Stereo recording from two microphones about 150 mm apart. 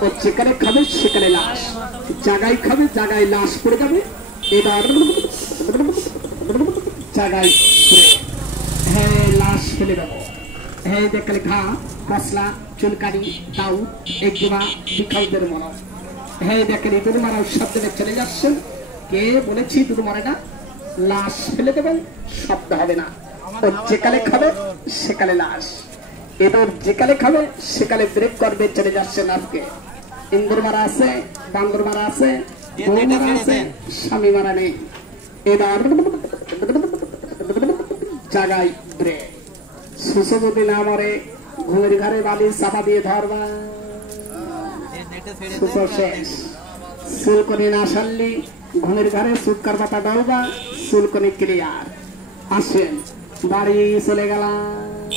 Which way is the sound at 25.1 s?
90° left.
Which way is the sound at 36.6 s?
55° left (ahead or behind).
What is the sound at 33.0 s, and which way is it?
Speech, 5° left (ahead or behind).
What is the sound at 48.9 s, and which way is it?
Speech, 65° left (ahead or behind).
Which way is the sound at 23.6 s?
80° left.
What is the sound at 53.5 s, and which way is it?
Music, 65° left (ahead or behind).